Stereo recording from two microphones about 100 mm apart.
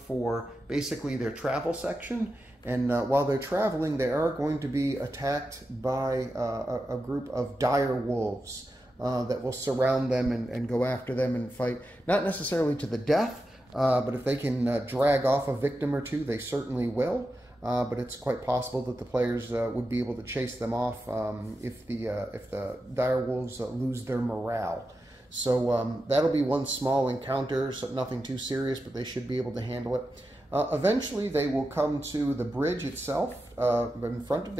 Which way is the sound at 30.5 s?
20° right (ahead or behind).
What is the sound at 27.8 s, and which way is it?
Speech, 50° right (ahead or behind).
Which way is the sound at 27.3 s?
25° right (ahead or behind).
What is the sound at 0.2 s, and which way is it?
Speech, 5° right (ahead or behind).